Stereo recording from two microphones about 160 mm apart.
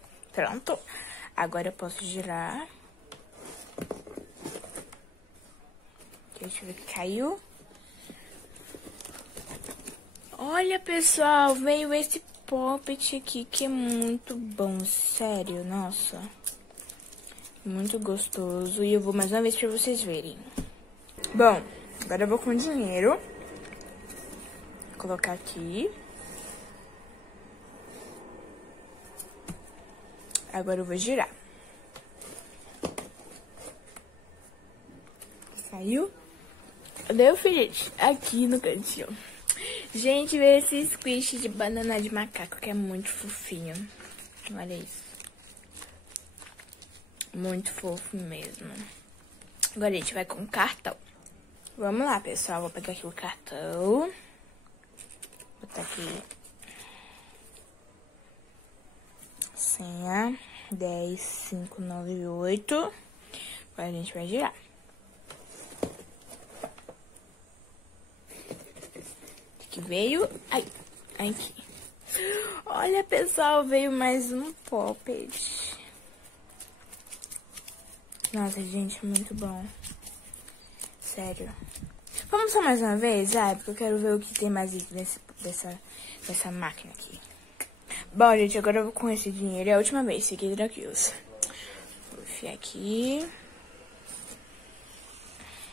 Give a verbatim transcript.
Pronto. Agora eu posso girar. Deixa eu ver que caiu. Olha, pessoal, veio esse poppet aqui que é muito bom, sério, nossa. Muito gostoso. E eu vou mais uma vez pra vocês verem. Bom, agora eu vou com dinheiro. Vou colocar aqui. Agora eu vou girar. Saiu? Cadê o filete? Aqui no cantinho. Gente, vê esse squish de banana de macaco, que é muito fofinho. Olha isso. Muito fofo mesmo. Agora a gente vai com o cartão. Vamos lá, pessoal. Vou pegar aqui o cartão. Botar aqui. Senha. dez, cinco, nove, oito. Agora a gente vai girar. Que veio... Ai, aqui. Olha, pessoal, veio mais um poppet. Nossa, gente, muito bom. Sério. Vamos só mais uma vez? Ah, porque eu quero ver o que tem mais nesse, dessa, dessa máquina aqui. Bom, gente, agora eu vou com esse dinheiro. É a última vez, fiquem tranquilos. Vou enfiar aqui.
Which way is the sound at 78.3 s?
10° left (ahead or behind).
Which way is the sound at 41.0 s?
Centre (ahead or behind).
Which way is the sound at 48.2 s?
5° left (ahead or behind).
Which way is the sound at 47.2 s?
5° left (ahead or behind).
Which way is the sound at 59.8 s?
20° left (ahead or behind).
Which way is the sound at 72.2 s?
20° left (ahead or behind).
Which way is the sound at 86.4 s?
5° left (ahead or behind).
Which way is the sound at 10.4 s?
5° right (ahead or behind).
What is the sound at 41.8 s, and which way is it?
Speech, 15° left (ahead or behind).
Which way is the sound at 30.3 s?
Centre (ahead or behind).